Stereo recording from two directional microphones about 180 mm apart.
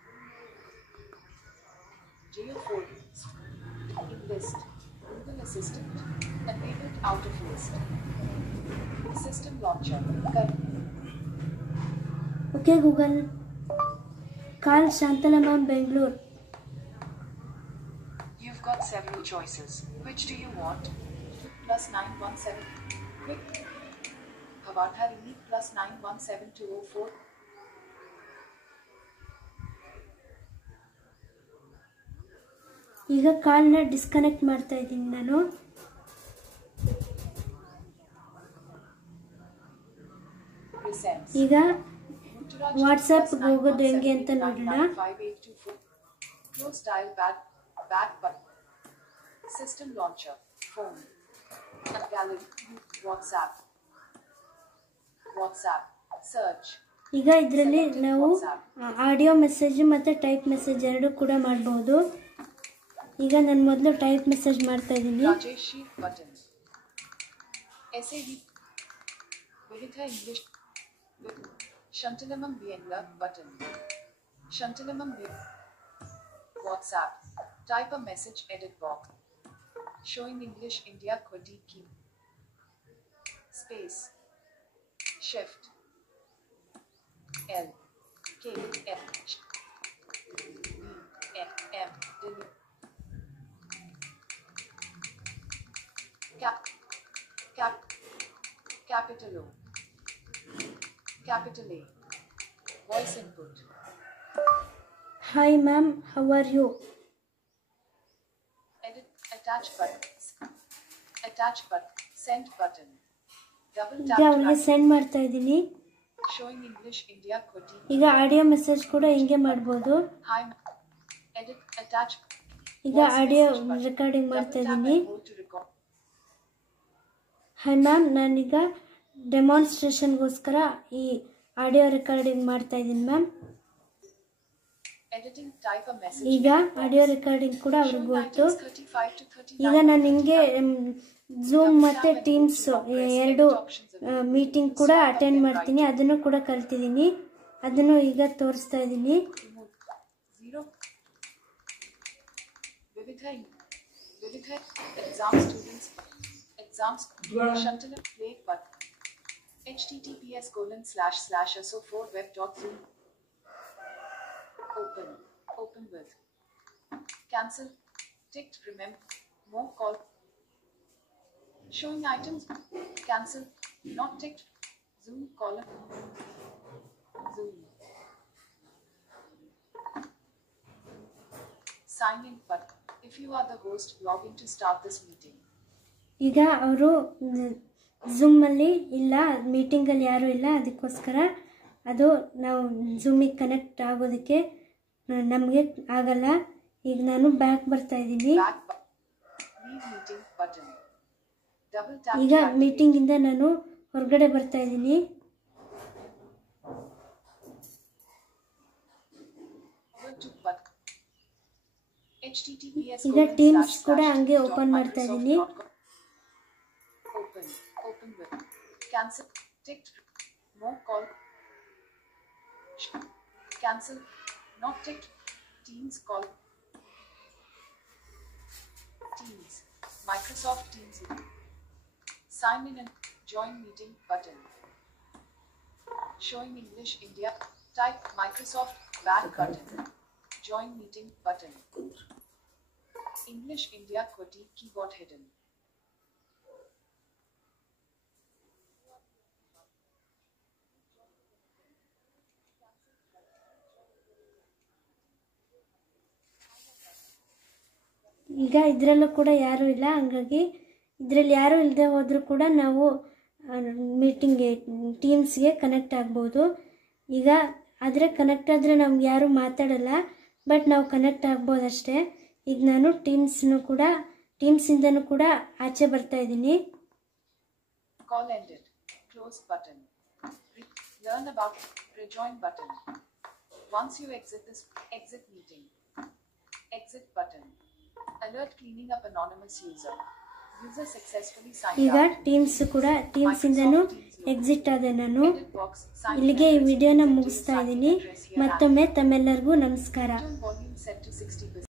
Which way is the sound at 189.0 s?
30° right (ahead or behind).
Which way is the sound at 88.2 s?
5° right (ahead or behind).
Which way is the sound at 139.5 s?
20° right (ahead or behind).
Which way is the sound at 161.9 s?
5° right (ahead or behind).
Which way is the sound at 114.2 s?
20° right (ahead or behind).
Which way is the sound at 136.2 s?
20° right (ahead or behind).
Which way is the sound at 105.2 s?
25° right (ahead or behind).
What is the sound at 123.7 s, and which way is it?
A woman's voice, 20° right (ahead or behind).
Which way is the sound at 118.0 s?
15° right (ahead or behind).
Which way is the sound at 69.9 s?
5° right (ahead or behind).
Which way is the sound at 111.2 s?
Centre (ahead or behind).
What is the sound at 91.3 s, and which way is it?
Finger snapping, 5° right (ahead or behind).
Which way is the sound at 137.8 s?
10° right (ahead or behind).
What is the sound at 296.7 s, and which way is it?
A woman's voice, 30° right (ahead or behind).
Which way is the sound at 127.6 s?
20° right (ahead or behind).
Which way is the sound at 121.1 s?
5° right (ahead or behind).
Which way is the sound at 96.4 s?
10° right (ahead or behind).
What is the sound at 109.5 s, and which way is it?
Speech, 5° right (ahead or behind).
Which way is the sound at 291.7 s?
25° right (ahead or behind).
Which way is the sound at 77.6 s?
5° right (ahead or behind).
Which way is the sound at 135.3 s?
5° right (ahead or behind).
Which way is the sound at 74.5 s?
5° right (ahead or behind).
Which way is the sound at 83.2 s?
5° right (ahead or behind).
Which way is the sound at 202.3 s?
25° right (ahead or behind).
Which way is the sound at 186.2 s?
20° right (ahead or behind).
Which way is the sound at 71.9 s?
5° right (ahead or behind).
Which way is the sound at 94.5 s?
10° right (ahead or behind).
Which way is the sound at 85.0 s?
5° right (ahead or behind).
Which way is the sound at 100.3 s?
10° right (ahead or behind).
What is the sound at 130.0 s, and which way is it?
A woman's voice, 25° right (ahead or behind).